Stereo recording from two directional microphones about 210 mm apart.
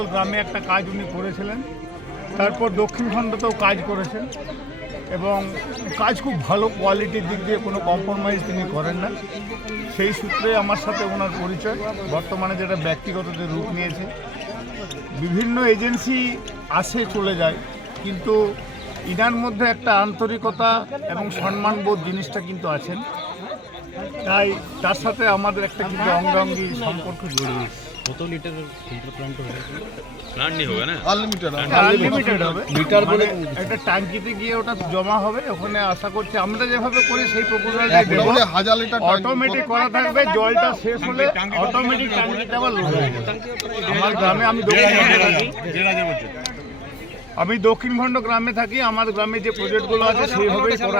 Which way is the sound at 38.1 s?
Centre (ahead or behind).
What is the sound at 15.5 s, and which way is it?
Speech, 25° right (ahead or behind).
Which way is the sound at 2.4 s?
25° right (ahead or behind).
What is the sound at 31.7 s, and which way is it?
Speech, 15° right (ahead or behind).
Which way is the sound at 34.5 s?
25° right (ahead or behind).